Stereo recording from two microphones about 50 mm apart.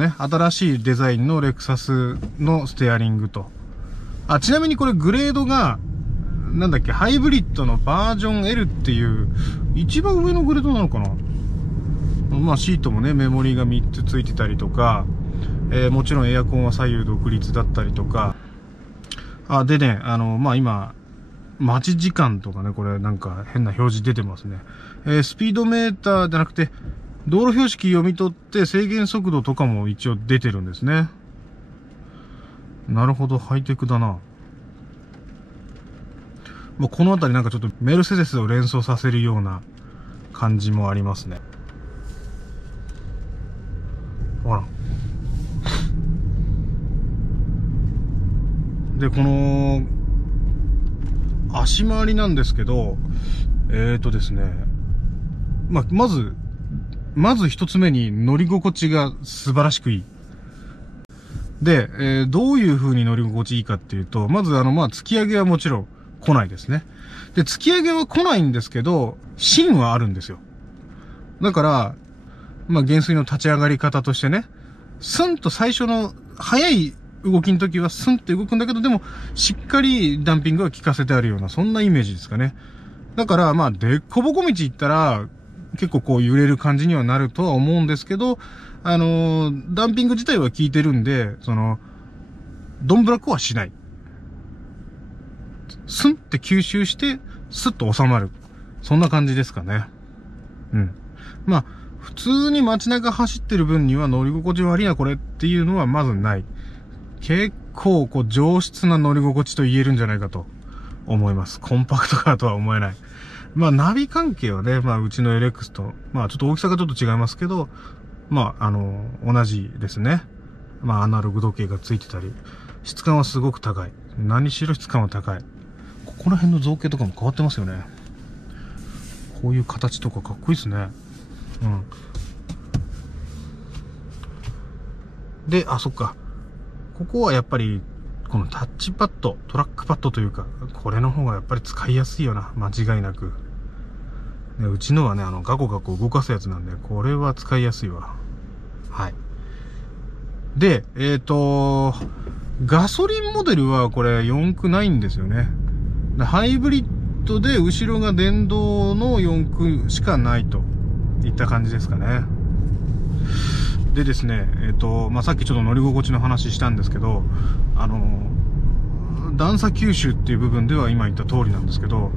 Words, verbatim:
ね、新しいデザインのレクサスのステアリングと。あ、ちなみにこれグレードが、なんだっけ、ハイブリッドのバージョン L っていう、一番上のグレードなのかな。まあシートもね、メモリがみっつついてたりとか、えー、もちろんエアコンは左右独立だったりとか。あ、でね、あの、まあ今、待ち時間とかね、これなんか変な表示出てますね。えー、スピードメーターじゃなくて、道路標識読み取って制限速度とかも一応出てるんですね。なるほど、ハイテクだな。まあ、このあたりなんかちょっとメルセデスを連想させるような感じもありますね。ほら。で、この、足回りなんですけど、えーとですね、まあ、まず、まず一つ目に乗り心地が素晴らしくいい。で、えー、どういう風に乗り心地いいかっていうと、まずあの、まあ、突き上げはもちろん来ないですね。で、突き上げは来ないんですけど、芯はあるんですよ。だから、まあ、減衰の立ち上がり方としてね、スンと最初の速い動きの時はスンって動くんだけど、でも、しっかりダンピングは効かせてあるような、そんなイメージですかね。だから、まあ、でっこぼこ道行ったら、結構こう揺れる感じにはなるとは思うんですけど、あのー、ダンピング自体は効いてるんで、その、ドンブラックはしない。スンって吸収して、スッと収まる。そんな感じですかね。うん。まあ、普通に街中走ってる分には乗り心地悪いなこれっていうのはまずない。結構こう上質な乗り心地と言えるんじゃないかと思います。コンパクトカーとは思えない。まあ、ナビ関係はね、まあ、うちの エルエックス と、まあ、ちょっと大きさがちょっと違いますけど、まあ、あの、同じですね。まあ、アナログ時計がついてたり、質感はすごく高い。何しろ質感は高い。ここら辺の造形とかも変わってますよね。こういう形とかかっこいいですね。うん。で、あ、そっか。ここはやっぱり、このタッチパッド、トラックパッドというか、これの方がやっぱり使いやすいよな。間違いなく。でうちのはね、あの、ガコガコ動かすやつなんで、これは使いやすいわ。はい。で、えっと、ガソリンモデルはこれ四駆ないんですよね。ハイブリッドで後ろが電動の四駆しかないといった感じですかね。でですね、えっと、まあ、さっきちょっと乗り心地の話したんですけど、あの、段差吸収っていう部分では今言った通りなんですけど、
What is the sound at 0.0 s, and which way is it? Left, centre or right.
Speech, centre.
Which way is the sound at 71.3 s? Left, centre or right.
Centre.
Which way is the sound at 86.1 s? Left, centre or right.
Centre.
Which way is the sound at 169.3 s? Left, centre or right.
Centre.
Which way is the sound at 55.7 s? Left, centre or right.
Centre.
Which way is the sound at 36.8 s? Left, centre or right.
Centre.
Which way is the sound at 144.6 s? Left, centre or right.
Centre.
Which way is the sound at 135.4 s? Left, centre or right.
Centre.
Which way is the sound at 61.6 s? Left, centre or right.
Centre.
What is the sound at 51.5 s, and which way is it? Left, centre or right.
Speech, centre.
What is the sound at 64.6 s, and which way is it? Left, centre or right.
Speech, centre.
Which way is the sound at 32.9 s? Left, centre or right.
Centre.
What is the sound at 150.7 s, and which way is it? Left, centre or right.
Speech, centre.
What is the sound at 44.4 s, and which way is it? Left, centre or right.
Speech, centre.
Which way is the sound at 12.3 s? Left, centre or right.
Centre.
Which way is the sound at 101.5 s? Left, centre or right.
Centre.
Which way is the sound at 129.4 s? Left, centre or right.
Centre.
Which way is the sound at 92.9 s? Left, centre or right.
Centre.